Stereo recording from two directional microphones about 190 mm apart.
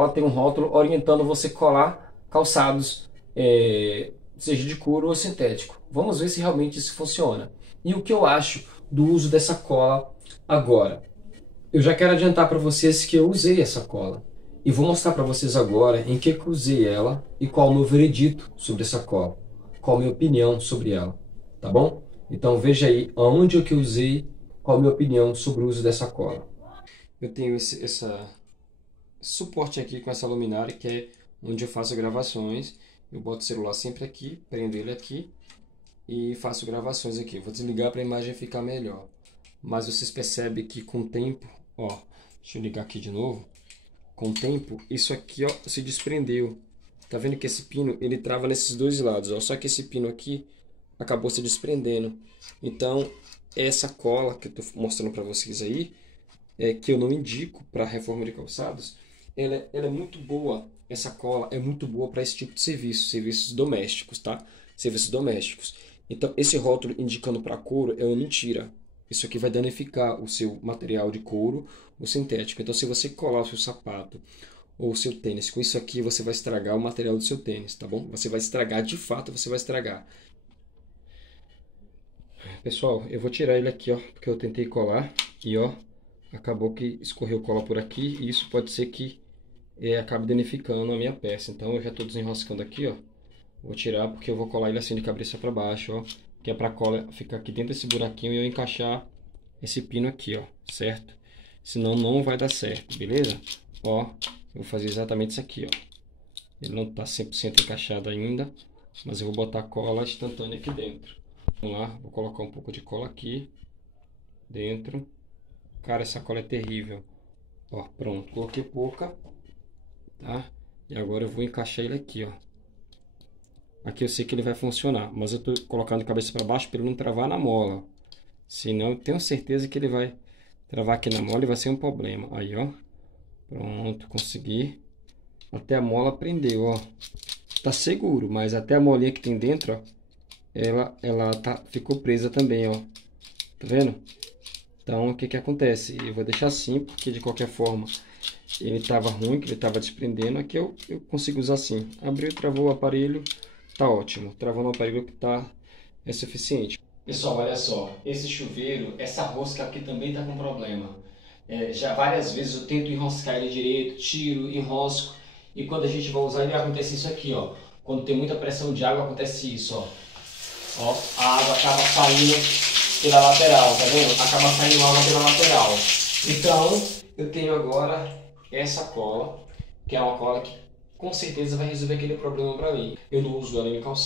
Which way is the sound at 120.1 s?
70° right (ahead or behind).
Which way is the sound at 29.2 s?
50° right (ahead or behind).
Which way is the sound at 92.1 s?
60° right (ahead or behind).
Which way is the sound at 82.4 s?
65° right (ahead or behind).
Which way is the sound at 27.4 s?
55° right (ahead or behind).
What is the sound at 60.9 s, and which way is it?
Speech, 60° right (ahead or behind).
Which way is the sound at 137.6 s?
55° right (ahead or behind).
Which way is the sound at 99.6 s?
70° right (ahead or behind).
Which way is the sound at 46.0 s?
60° right (ahead or behind).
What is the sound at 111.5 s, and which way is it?
Speech, 55° right (ahead or behind).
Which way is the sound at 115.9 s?
60° right (ahead or behind).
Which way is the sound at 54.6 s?
55° right (ahead or behind).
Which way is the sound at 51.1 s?
45° right (ahead or behind).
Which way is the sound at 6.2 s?
5° right (ahead or behind).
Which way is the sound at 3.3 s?
Centre (ahead or behind).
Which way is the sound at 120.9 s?
65° right (ahead or behind).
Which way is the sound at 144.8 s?
55° right (ahead or behind).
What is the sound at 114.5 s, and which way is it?
Speech, 60° right (ahead or behind).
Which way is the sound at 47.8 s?
50° right (ahead or behind).